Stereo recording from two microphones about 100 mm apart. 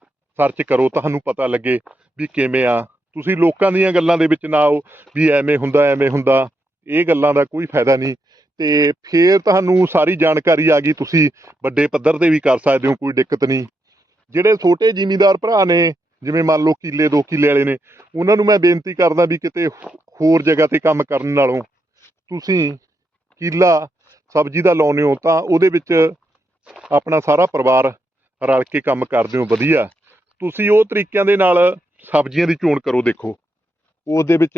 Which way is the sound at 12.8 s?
30° right (ahead or behind).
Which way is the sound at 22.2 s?
40° right (ahead or behind).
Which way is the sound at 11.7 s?
10° right (ahead or behind).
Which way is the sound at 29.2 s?
30° right (ahead or behind).